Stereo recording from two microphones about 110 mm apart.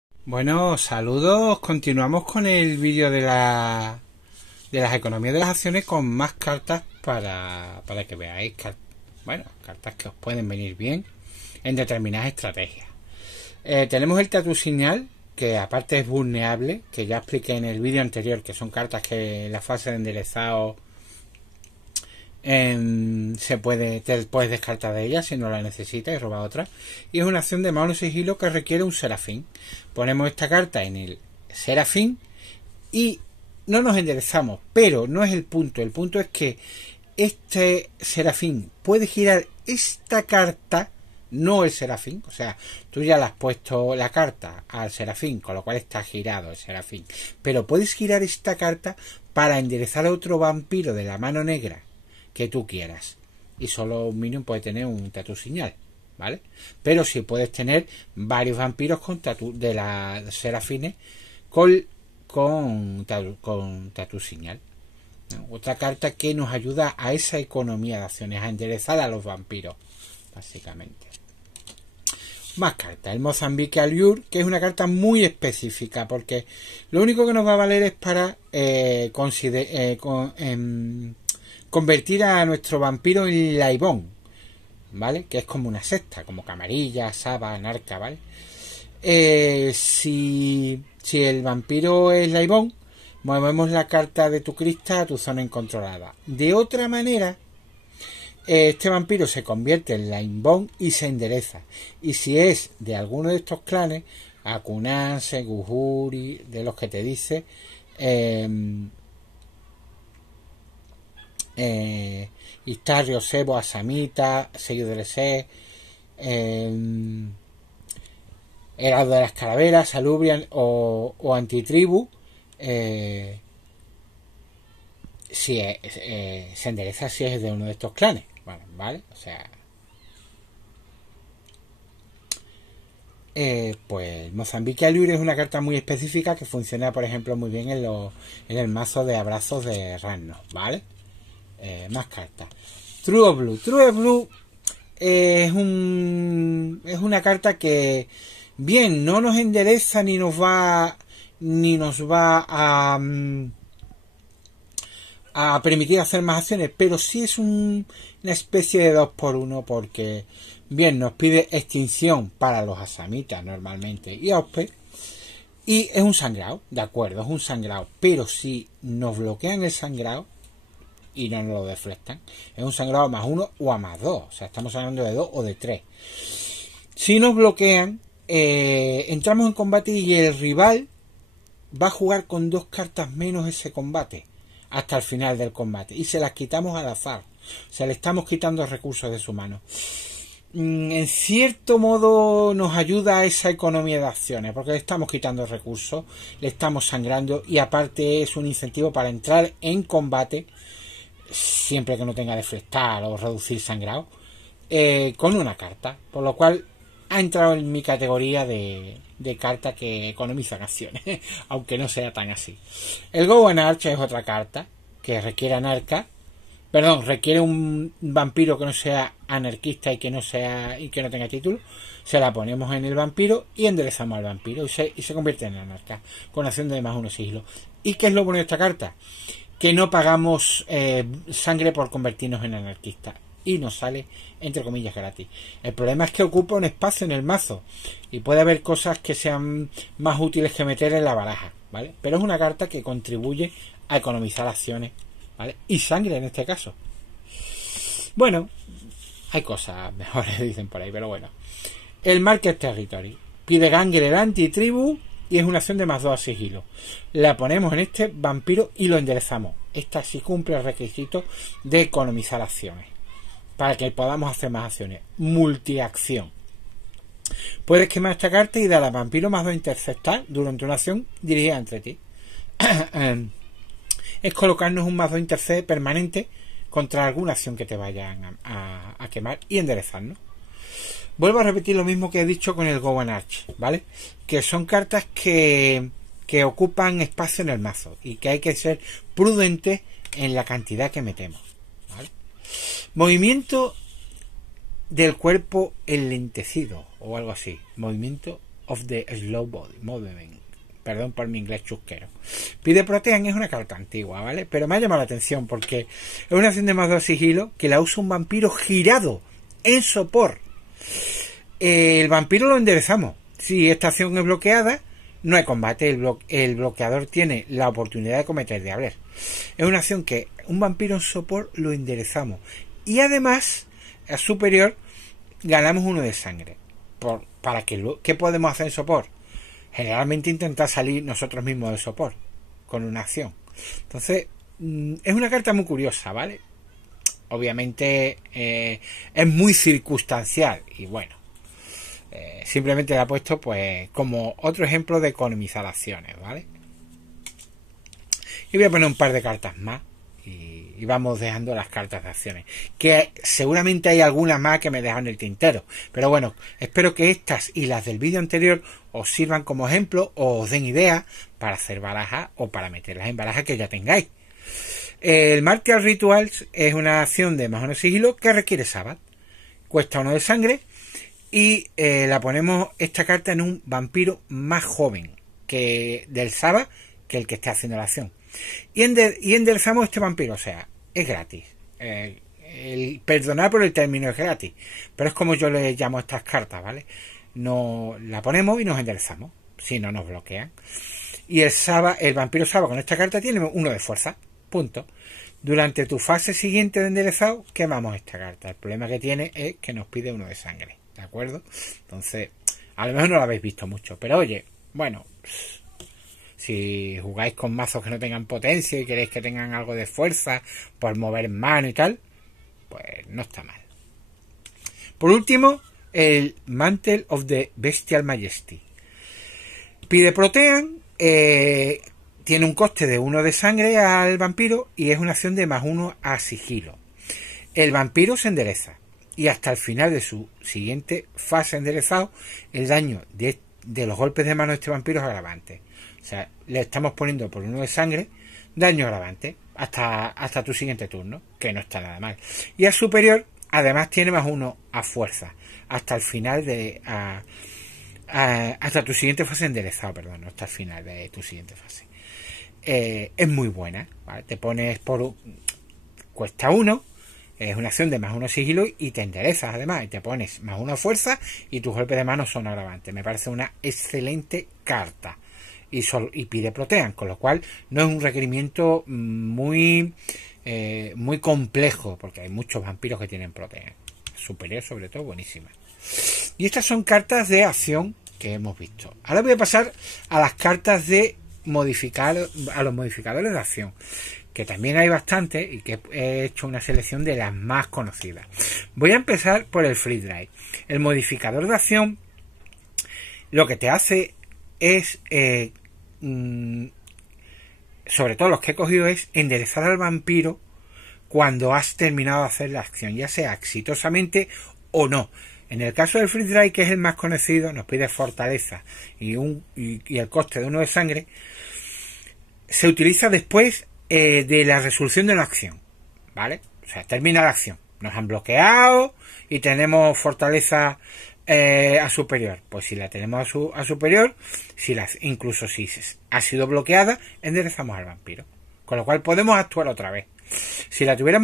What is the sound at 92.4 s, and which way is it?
Speech, 35° left (ahead or behind).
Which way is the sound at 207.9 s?
40° left (ahead or behind).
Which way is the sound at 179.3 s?
35° left (ahead or behind).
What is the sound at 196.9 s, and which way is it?
Speech, 45° left (ahead or behind).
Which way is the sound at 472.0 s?
20° left (ahead or behind).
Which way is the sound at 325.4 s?
25° left (ahead or behind).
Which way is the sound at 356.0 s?
40° left (ahead or behind).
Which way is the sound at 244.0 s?
30° left (ahead or behind).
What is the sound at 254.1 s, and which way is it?
Speech, 40° left (ahead or behind).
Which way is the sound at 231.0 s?
40° left (ahead or behind).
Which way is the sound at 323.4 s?
25° left (ahead or behind).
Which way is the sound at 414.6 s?
35° left (ahead or behind).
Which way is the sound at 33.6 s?
55° left (ahead or behind).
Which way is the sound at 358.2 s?
25° left (ahead or behind).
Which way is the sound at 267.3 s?
25° left (ahead or behind).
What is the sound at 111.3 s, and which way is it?
Speech, 35° left (ahead or behind).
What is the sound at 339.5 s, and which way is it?
Speech, 40° left (ahead or behind).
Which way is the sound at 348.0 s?
30° left (ahead or behind).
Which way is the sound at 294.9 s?
25° left (ahead or behind).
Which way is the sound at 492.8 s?
20° left (ahead or behind).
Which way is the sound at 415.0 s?
20° left (ahead or behind).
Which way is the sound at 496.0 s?
35° left (ahead or behind).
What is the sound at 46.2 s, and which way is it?
Speech, 35° left (ahead or behind).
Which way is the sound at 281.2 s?
50° left (ahead or behind).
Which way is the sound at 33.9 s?
35° left (ahead or behind).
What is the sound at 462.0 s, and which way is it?
Speech, 20° left (ahead or behind).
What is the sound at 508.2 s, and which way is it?
Speech, 20° left (ahead or behind).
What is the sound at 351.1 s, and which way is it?
Speech, 35° left (ahead or behind).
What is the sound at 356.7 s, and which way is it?
Speech, 20° left (ahead or behind).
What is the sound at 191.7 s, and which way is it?
Speech, 35° left (ahead or behind).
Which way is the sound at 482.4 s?
20° left (ahead or behind).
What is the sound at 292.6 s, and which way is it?
Speech, 35° left (ahead or behind).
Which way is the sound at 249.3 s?
40° left (ahead or behind).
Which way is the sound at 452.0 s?
25° left (ahead or behind).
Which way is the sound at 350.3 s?
20° left (ahead or behind).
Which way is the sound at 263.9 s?
25° left (ahead or behind).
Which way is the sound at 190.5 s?
55° left (ahead or behind).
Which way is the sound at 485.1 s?
20° left (ahead or behind).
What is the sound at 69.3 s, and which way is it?
Speech, 35° left (ahead or behind).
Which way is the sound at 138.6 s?
35° left (ahead or behind).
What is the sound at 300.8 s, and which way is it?
A man's voice, 25° left (ahead or behind).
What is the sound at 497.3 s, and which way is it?
Speech, 20° left (ahead or behind).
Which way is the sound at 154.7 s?
35° left (ahead or behind).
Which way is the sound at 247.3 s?
50° left (ahead or behind).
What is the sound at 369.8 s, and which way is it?
Speech, 25° left (ahead or behind).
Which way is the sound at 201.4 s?
40° left (ahead or behind).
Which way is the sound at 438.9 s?
25° left (ahead or behind).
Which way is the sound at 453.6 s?
25° left (ahead or behind).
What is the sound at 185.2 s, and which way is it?
Speech, 40° left (ahead or behind).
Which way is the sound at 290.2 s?
30° left (ahead or behind).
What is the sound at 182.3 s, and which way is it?
Speech, 30° left (ahead or behind).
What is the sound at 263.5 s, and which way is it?
Speech, 45° left (ahead or behind).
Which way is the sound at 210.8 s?
70° left (ahead or behind).